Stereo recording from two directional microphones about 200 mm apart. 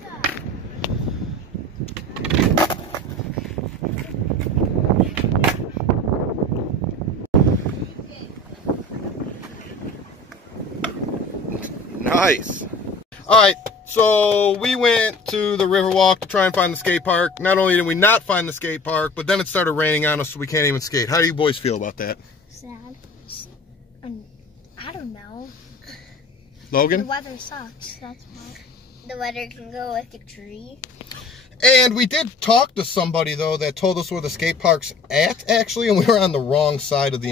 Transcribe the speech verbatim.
Nice. All right, so we went to the Riverwalk to try and find the skate park. Not only did we not find the skate park, but then it started raining on us, so we can't even skate. How do you boys feel about that? Sad. Um, I don't know. Logan? The weather sucks, that's why. The weather can go with the tree. And we did talk to somebody, though, that told us where the skate park's at, actually, and we were on the wrong side of the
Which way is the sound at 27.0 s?
25° left (ahead or behind).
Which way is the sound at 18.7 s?
10° left (ahead or behind).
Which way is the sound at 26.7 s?
45° left (ahead or behind).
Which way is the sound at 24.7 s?
25° left (ahead or behind).